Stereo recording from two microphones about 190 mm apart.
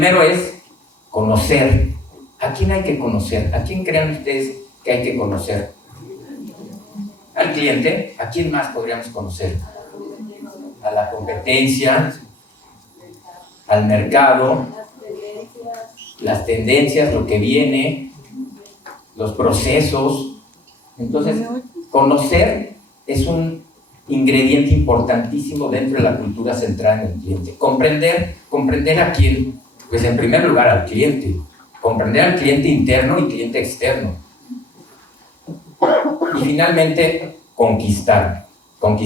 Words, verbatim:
Primero es conocer. ¿A quién hay que conocer? ¿A quién creen ustedes que hay que conocer? Al cliente. ¿A quién más podríamos conocer? A la competencia, al mercado, las tendencias, lo que viene, los procesos. Entonces, conocer es un ingrediente importantísimo dentro de la cultura centrada en el cliente. Comprender, comprender a quién, pues en primer lugar al cliente. Comprender al cliente interno y cliente externo. Y finalmente, conquistar.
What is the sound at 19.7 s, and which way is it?
A man's voice, 30° left (ahead or behind).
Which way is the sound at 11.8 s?
30° left (ahead or behind).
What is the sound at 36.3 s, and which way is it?
A man's voice, 30° left (ahead or behind).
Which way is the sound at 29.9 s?
30° left (ahead or behind).